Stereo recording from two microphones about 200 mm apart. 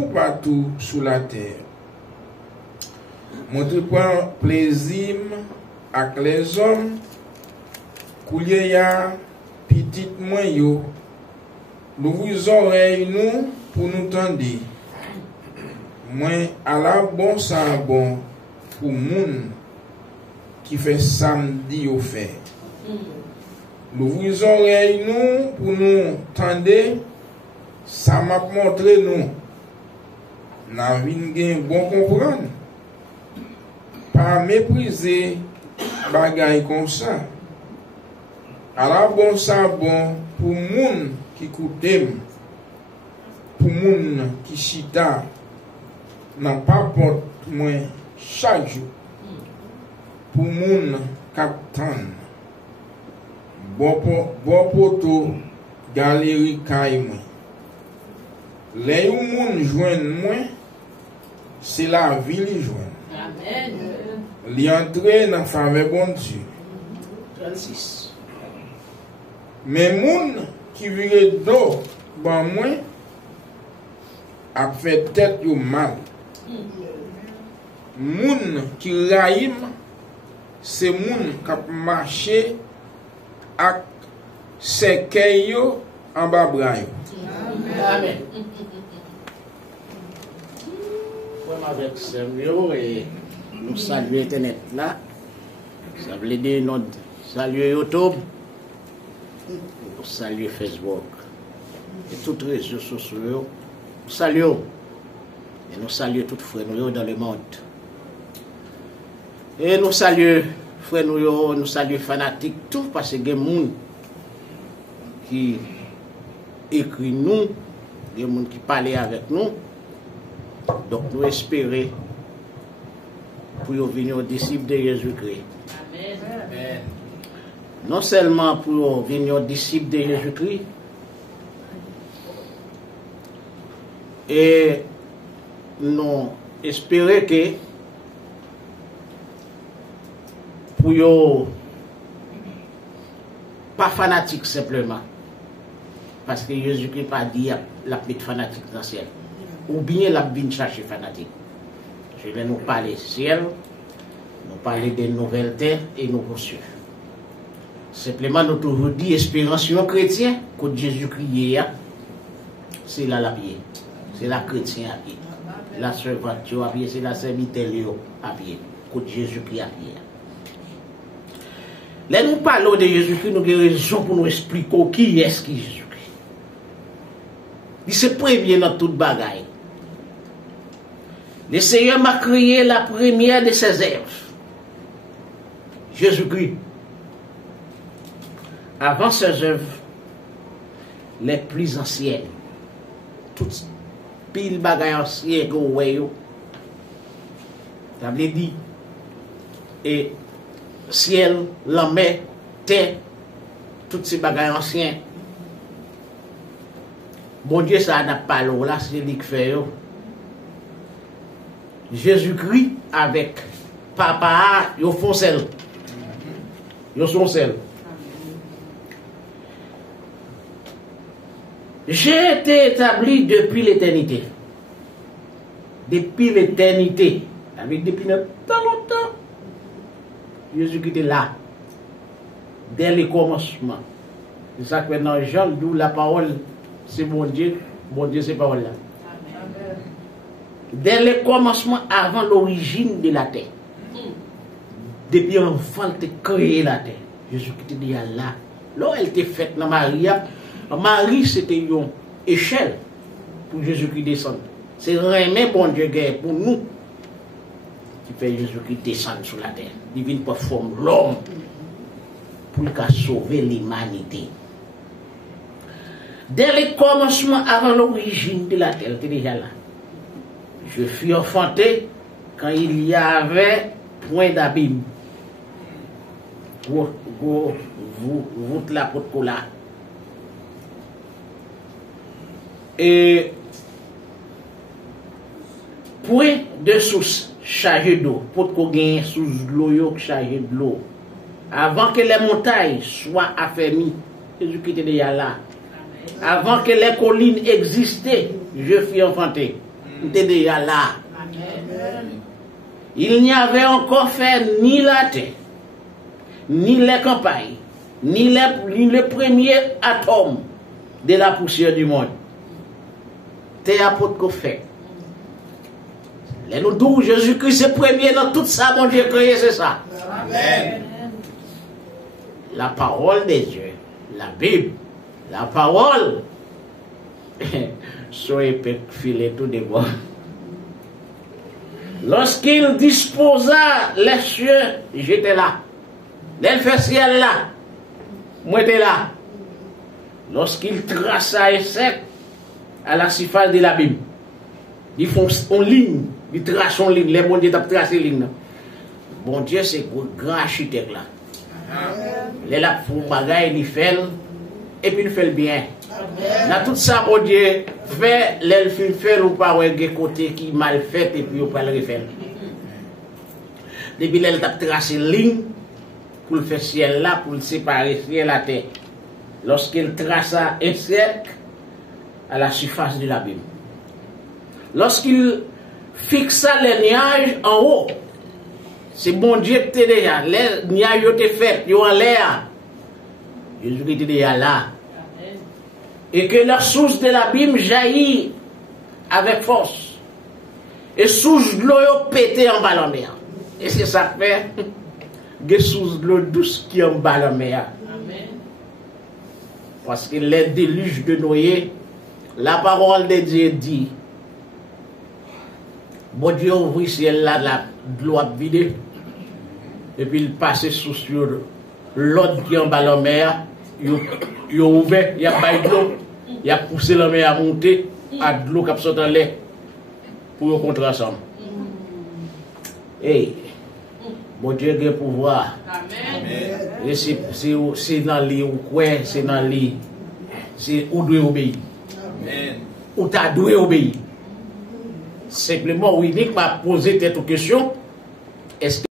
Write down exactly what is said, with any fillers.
partout sur la terre. Mon prend plaisir avec les hommes, coulier ya petit moins yo. Nous vous oreilles nous pour nous tendre. Moi à la bon ça bon pour moun qui fait samedi au fait. Nous vous oreilles nous pour nous tendre. Ça m'a montré nous. N'a vinn bon comprendre. Pas mépriser bagay comme ça. À la bon ça bon pour moun qui koudem, pour moun qui chita, n'a pas porte moins chaque jour. Pour moun captain. Bon bon poto galerie kay moi. Les moun joine moi, c'est la vie li joine. Amen. Li entre dans faveur bon Dieu. trente-six. Mais moun qui vire d'eau ban moi a fait tête yo mal. Moun qui raïm c'est moun qui marché ak sekay yo en bas bras yo. Amen. Avec Samuel et nous saluons Internet là. Ça veut dire notre saluer YouTube, nous saluer Facebook et tous les réseaux sociaux. Nous saluons et nous saluons tous frères nous dans le monde. Et nous saluons frères nous, nous saluons fanatiques tout parce que des gens qui écrit nous, des gens qui parlent avec nous. Donc nous espérons pour venir disciples de Jésus-Christ. Amen. Non seulement pour venir disciples de Jésus-Christ, et nous espérons que pour pas fanatique simplement, parce que Jésus-Christ n'a pas dit la petite fanatique dans le ciel. Ou bien la bin chercher fanatique. Je vais nous parler ciel, nous parler des nouvelles terres et nouveaux cieux. Simplement, nous toujours dit espérance chrétien, que Jésus-Christ c'est là la pied. C'est la chrétien à pied. La servante à pied, c'est la serviteur à pied. Que Jésus-Christ à pied. Là, nous parlons de Jésus-Christ, nous avons raison pour nous expliquer qui est-ce qui est Jésus-Christ. Il se prévient dans toute bagaille. Le Seigneur m'a créé la première de ses œuvres. Jésus-Christ. Avant ses œuvres, les plus anciennes. Toutes pile bagaille anciennes que vous voyez. Ça veut dire, et ciel, la mer, terre, toutes ces bagailles anciennes. Bon Dieu, ça n'a pas l'eau là, c'est lui qui fait. Jésus-Christ avec papa, ils font sel. Ils sont sel. J'ai été établi depuis l'éternité. Depuis l'éternité. Depuis longtemps, longtemps. Jésus-Christ est là. dès le commencement. C'est ça que dans Jean, d'où la parole, c'est mon Dieu, mon Dieu, c'est parole là. Amen. Dès le commencement, avant l'origine de la terre, depuis l'enfant, il a créé la terre. Jésus qui était déjà là. Là, elle était faite dans Maria. Marie, c'était une échelle pour Jésus qui descend. C'est vraiment bon Dieu pour nous qui fait Jésus qui descend sur la terre. Il vient pour former l'homme pour sauver l'humanité. Dès le commencement, avant l'origine de la terre, elle était déjà là. Je fus enfanté quand il y avait point d'abîme. Vous, vous, vous, vous, la pour là. Et point de source chargé d'eau, pour qu'on gagne sous l'eau chargé de l'eau. Avant que les montagnes soient affermies, Jésus qui était déjà là. Avant que les collines existaient, je fus enfanté. J'étais déjà là. Amen. Il n'y avait encore fait ni la terre, ni les campagnes, ni, les, ni le premier atome de la poussière du monde. Terre pour qu'on fait. Les nous d'où Jésus-Christ est premier dans tout ça, mon Dieu créé, c'est ça. Amen. La parole de Dieu, la Bible, la parole, soyez peut filer tout de bon. Lorsqu'il disposa les cieux, j'étais là. Elle fait ciel là, moi j'étais là. Lorsqu'il traça un cercle à la surface de l'abîme, ils font en ligne, ils tracent en ligne, les bon Dieu ont tracé en ligne. Bon Dieu, c'est pour grand architecte là. Les là pour bagaille, il fait, et puis il fait le bien. Dans tout ça, bon Dieu, fait, l'elfe fait ou pas, un côté qui mal fait, et puis on peut le refaire. Depuis l'elle a tracé une ligne, pour le faire ciel là, pour le séparer ciel la terre. Lorsqu'il traça un cercle à la surface de l'abîme. Lorsqu'il fixa les nuages en haut, c'est bon Dieu qui était déjà. Les nuages étaient faits, ils ont en l'air. Jésus était déjà là. Et que la source de l'abîme jaillit avec force. Et source de l'eau pété en bas la mer. Et c'est ça fait des sources de l'eau douce qui en bas la mer. Parce que les déluges de Noé, la parole de Dieu dit, bon Dieu ouvrit ciel là, la de l'eau vidée, et puis il passe sous sur l'autre qui en bas la mer, il a ouvert, il a baillé de l'eau, il a poussé la mer à monter, à de l'eau qui a sauté en l'air, pour rencontrer ensemble. Et, bon Dieu a le pouvoir. Et c'est dans les ou quoi, c'est dans les. C'est où doit obéir. Où tu dois obéir. Simplement, oui, Nick m'a posé cette question. Est-ce que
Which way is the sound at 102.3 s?
Centre (ahead or behind).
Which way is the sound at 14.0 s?
Centre (ahead or behind).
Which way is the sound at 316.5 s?
Centre (ahead or behind).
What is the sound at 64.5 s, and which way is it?
Speech, 10° left (ahead or behind).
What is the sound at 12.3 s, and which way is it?
Speech, 5° left (ahead or behind).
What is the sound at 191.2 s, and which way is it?
A man's voice, 5° left (ahead or behind).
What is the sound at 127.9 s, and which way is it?
Speech, 5° left (ahead or behind).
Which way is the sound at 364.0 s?
5° left (ahead or behind).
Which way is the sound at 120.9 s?
Centre (ahead or behind).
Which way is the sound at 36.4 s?
10° left (ahead or behind).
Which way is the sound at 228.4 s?
10° left (ahead or behind).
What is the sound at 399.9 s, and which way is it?
Speech, 5° left (ahead or behind).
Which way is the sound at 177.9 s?
Centre (ahead or behind).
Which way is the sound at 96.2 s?
5° left (ahead or behind).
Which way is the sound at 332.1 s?
10° left (ahead or behind).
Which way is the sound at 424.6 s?
5° left (ahead or behind).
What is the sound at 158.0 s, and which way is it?
Speech, centre (ahead or behind).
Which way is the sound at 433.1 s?
Centre (ahead or behind).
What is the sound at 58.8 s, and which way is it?
Speech, 10° left (ahead or behind).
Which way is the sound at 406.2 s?
5° left (ahead or behind).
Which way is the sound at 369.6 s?
10° left (ahead or behind).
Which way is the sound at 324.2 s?
Centre (ahead or behind).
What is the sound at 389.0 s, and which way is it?
Speech, 10° left (ahead or behind).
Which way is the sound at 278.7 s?
5° left (ahead or behind).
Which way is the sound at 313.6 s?
Centre (ahead or behind).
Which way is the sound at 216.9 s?
10° left (ahead or behind).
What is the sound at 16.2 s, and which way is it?
Speech, 5° left (ahead or behind).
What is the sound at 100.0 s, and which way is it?
A man's voice, 5° left (ahead or behind).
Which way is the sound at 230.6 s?
5° left (ahead or behind).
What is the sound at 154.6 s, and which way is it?
Speech, centre (ahead or behind).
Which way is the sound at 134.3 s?
Centre (ahead or behind).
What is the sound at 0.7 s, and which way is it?
Speech, 10° left (ahead or behind).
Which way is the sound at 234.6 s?
5° left (ahead or behind).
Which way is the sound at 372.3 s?
10° left (ahead or behind).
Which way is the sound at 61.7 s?
10° left (ahead or behind).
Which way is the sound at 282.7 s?
5° left (ahead or behind).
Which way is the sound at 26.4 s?
5° left (ahead or behind).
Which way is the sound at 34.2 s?
10° left (ahead or behind).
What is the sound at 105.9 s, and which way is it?
A man's voice, centre (ahead or behind).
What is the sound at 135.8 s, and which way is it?
Speech, centre (ahead or behind).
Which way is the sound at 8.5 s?
5° left (ahead or behind).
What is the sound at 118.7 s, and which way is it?
Speech, 5° left (ahead or behind).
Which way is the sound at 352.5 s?
Centre (ahead or behind).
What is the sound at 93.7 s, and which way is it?
Speech, 25° right (ahead or behind).